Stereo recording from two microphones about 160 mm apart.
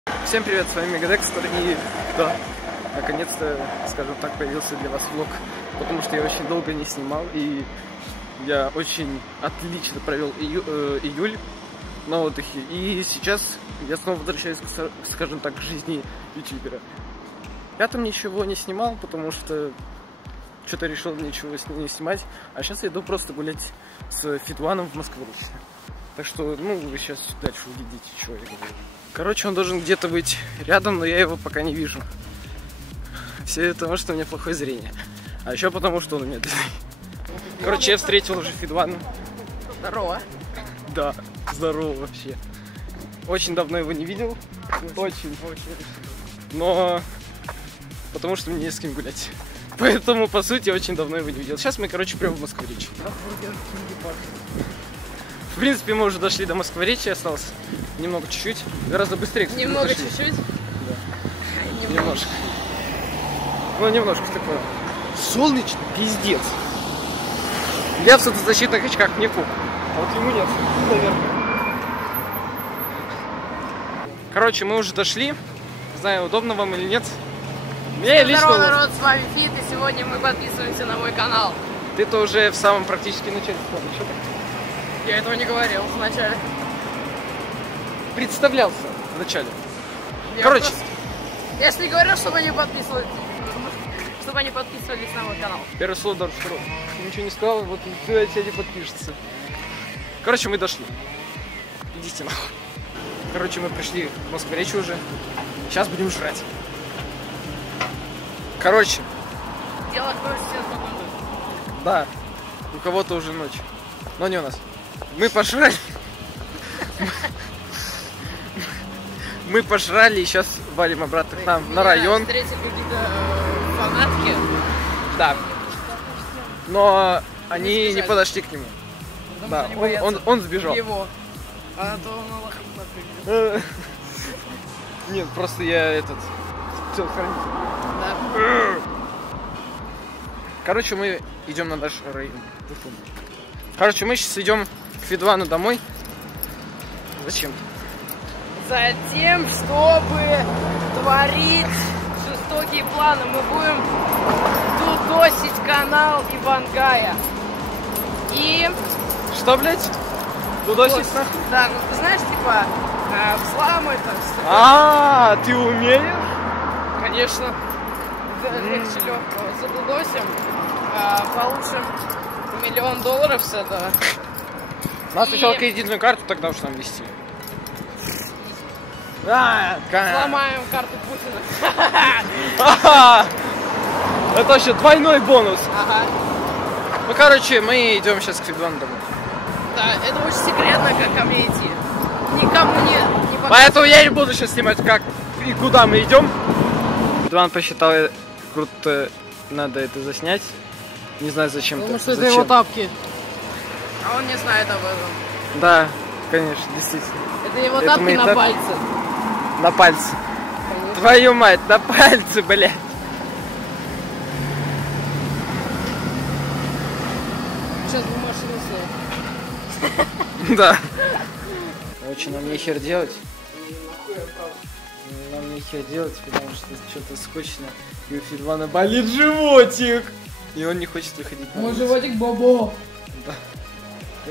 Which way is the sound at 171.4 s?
15° right (ahead or behind).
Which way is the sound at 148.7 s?
10° right (ahead or behind).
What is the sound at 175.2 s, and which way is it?
Speech, 10° right (ahead or behind).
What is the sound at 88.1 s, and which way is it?
Speech, 5° right (ahead or behind).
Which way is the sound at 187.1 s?
Centre (ahead or behind).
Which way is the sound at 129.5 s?
10° right (ahead or behind).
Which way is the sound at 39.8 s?
15° left (ahead or behind).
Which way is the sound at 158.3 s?
10° right (ahead or behind).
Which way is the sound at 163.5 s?
20° right (ahead or behind).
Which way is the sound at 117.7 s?
20° right (ahead or behind).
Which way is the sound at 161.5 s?
15° right (ahead or behind).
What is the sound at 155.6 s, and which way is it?
Speech, 15° right (ahead or behind).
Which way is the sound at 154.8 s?
10° right (ahead or behind).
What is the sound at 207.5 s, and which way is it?
Speech, 25° left (ahead or behind).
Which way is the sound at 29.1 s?
5° right (ahead or behind).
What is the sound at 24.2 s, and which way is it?
Speech, 10° right (ahead or behind).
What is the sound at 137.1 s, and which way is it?
Speech, 10° right (ahead or behind).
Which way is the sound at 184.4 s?
5° right (ahead or behind).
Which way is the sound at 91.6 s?
20° left (ahead or behind).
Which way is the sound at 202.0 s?
20° left (ahead or behind).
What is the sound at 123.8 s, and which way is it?
Music, 25° right (ahead or behind).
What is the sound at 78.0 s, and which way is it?
Speech, 5° left (ahead or behind).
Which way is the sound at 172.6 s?
30° right (ahead or behind).